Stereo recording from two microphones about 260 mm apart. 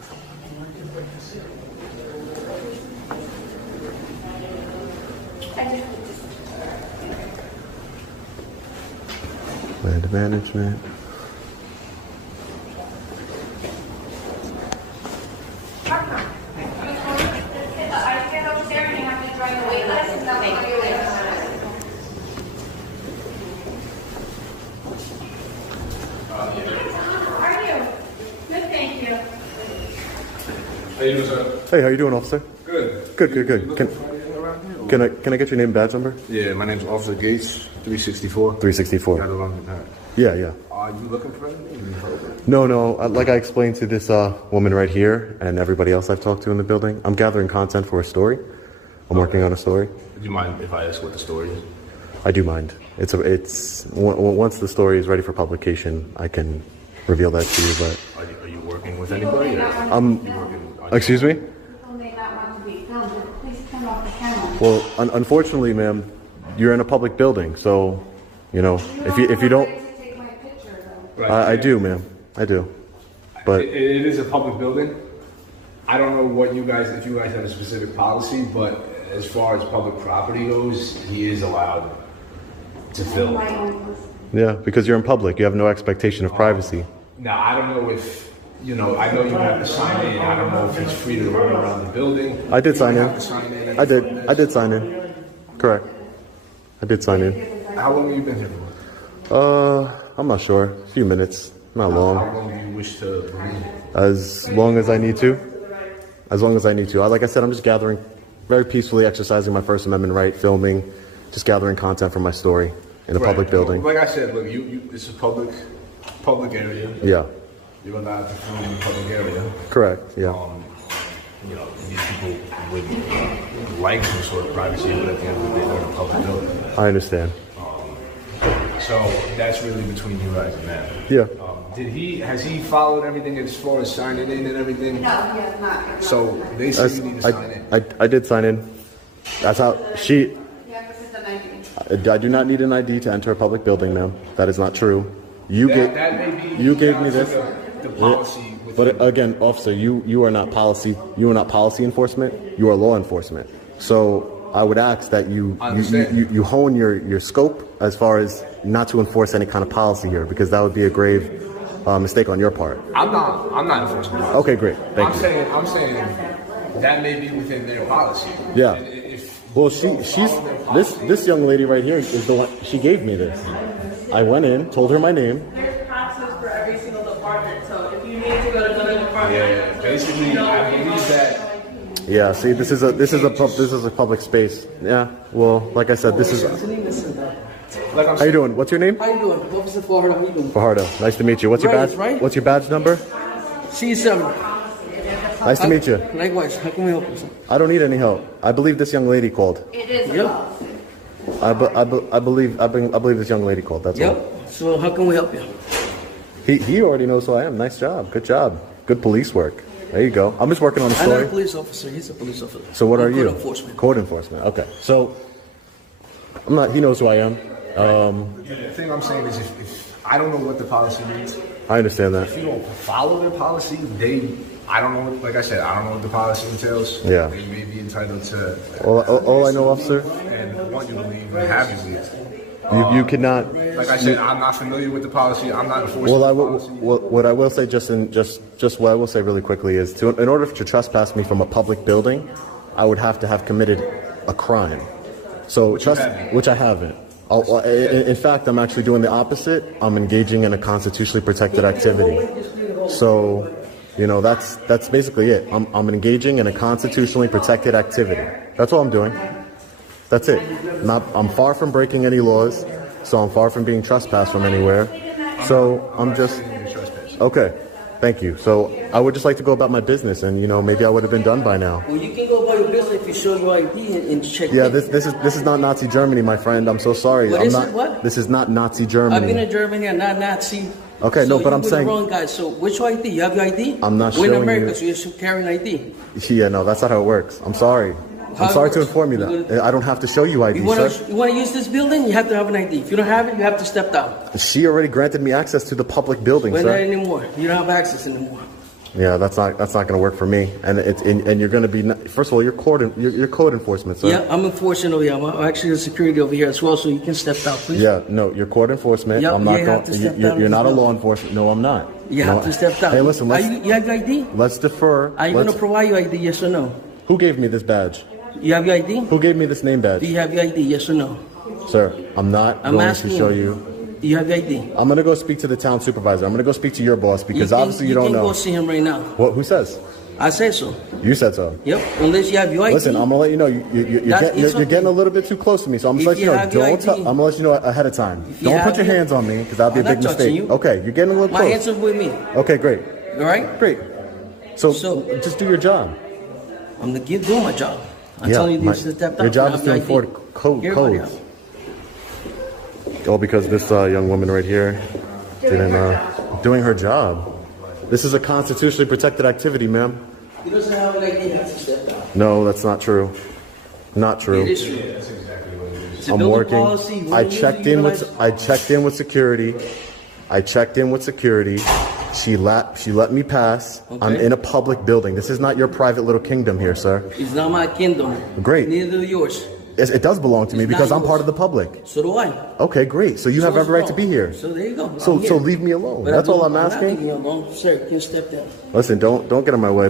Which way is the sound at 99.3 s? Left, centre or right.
Centre.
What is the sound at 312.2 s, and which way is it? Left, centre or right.
A man's voice, centre.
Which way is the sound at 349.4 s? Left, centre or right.
Centre.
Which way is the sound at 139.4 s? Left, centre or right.
Centre.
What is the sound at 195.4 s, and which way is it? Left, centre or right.
A man's voice, centre.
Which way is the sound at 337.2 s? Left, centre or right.
Centre.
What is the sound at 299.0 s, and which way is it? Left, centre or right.
Speech, centre.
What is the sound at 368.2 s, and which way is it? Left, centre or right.
A man's voice, centre.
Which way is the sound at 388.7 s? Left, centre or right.
Centre.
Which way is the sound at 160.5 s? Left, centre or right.
Centre.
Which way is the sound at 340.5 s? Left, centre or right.
Centre.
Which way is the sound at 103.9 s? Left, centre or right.
Centre.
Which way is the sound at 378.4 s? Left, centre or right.
Centre.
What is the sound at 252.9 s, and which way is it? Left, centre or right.
A man's voice, centre.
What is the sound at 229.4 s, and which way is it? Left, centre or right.
A man's voice, centre.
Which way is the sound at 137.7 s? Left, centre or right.
Centre.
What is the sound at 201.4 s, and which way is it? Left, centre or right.
A man's voice, centre.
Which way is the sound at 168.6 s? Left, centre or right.
Centre.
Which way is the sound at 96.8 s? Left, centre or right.
Centre.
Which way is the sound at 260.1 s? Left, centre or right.
Centre.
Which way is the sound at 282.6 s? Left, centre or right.
Centre.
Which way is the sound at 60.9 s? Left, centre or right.
Centre.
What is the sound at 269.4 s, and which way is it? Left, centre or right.
A man's voice, centre.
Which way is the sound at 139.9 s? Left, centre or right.
Centre.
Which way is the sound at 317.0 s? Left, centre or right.
Right.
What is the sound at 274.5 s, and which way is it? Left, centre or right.
A man's voice, centre.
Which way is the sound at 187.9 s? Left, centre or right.
Centre.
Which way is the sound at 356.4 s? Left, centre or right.
Centre.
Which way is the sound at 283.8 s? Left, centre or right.
Centre.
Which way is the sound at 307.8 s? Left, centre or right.
Centre.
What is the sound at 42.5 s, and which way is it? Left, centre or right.
A man's voice, centre.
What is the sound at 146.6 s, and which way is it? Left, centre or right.
A man's voice, centre.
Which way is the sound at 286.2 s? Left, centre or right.
Centre.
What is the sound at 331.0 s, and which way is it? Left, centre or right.
A man's voice, centre.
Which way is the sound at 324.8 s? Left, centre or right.
Right.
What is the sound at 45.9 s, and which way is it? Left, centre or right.
Speech, centre.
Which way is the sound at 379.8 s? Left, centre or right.
Centre.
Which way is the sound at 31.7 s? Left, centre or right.
Centre.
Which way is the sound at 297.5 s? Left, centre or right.
Centre.